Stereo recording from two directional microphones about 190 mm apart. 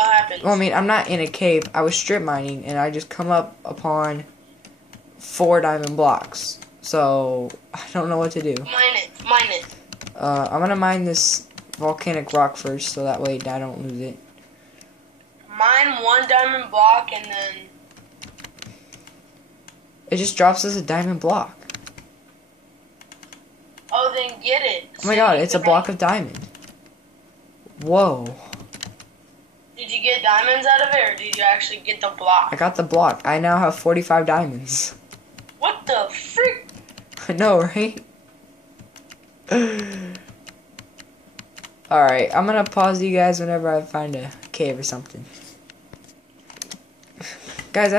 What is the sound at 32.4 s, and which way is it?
Speech, 5° left (ahead or behind).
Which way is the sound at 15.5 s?
30° right (ahead or behind).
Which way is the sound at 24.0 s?
35° right (ahead or behind).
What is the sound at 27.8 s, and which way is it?
Speech, 5° left (ahead or behind).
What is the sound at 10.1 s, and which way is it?
Speech, 5° left (ahead or behind).